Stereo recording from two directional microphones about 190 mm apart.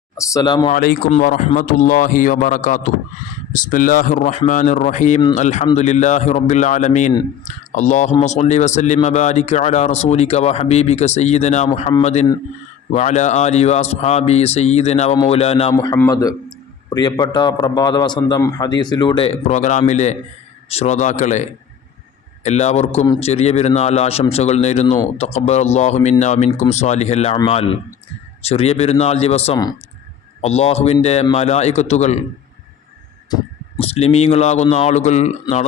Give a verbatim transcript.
السلام عليكم ورحمة الله وبركاته. بسم الله الرحمن الرحيم. الحمد لله رب العالمين. اللهم صل وسلم وبارك على رسولك وحبيبك سيدنا محمد وعلى آله وأصحابه سيدنا ومولانا محمد. പ്രിയപ്പെട്ട പ്രഭാത വസന്തം ഹദീസിലൂടെ പ്രോഗ്രാമിലെ ശ്രോതാക്കളെ, എല്ലാവർക്കും ചെറിയ പെരുന്നാൾ ആശംസകൾ നേരുന്നു. തഖബ്ബലല്ലാഹു മിന്നാ വമിൻകും സാലിഹൽ അഅമാൽ. ചെറിയ പെരുന്നാൾ ദിവസം അള്ളാഹുവിൻ്റെ മലായികത്തുകൾ മുസ്ലിമീങ്ങളാകുന്ന ആളുകൾ നട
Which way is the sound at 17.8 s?
20° left (ahead or behind).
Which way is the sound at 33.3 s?
30° left (ahead or behind).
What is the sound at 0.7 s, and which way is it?
Speech, 50° left (ahead or behind).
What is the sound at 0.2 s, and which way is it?
Speech, 20° left (ahead or behind).